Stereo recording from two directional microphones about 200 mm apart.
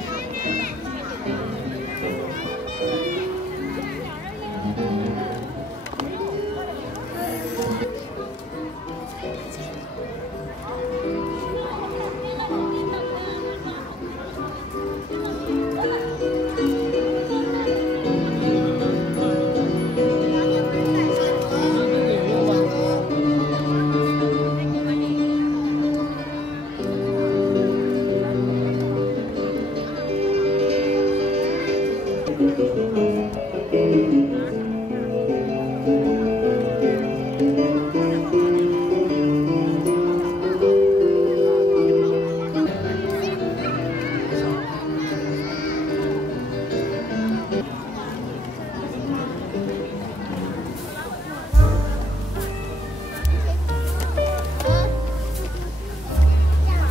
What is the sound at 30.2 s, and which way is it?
Music, 30° right (ahead or behind).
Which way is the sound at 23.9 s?
30° left (ahead or behind).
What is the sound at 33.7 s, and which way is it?
Music, 35° right (ahead or behind).